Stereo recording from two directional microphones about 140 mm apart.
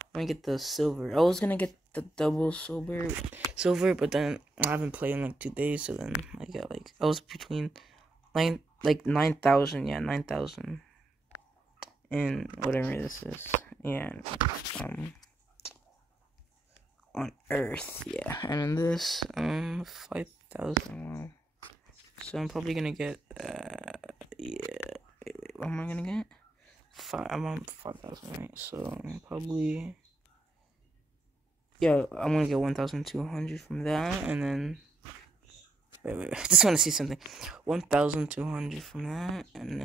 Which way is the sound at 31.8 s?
5° left (ahead or behind).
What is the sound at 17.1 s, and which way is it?
Speech, centre (ahead or behind).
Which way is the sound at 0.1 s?
Centre (ahead or behind).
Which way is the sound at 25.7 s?
10° left (ahead or behind).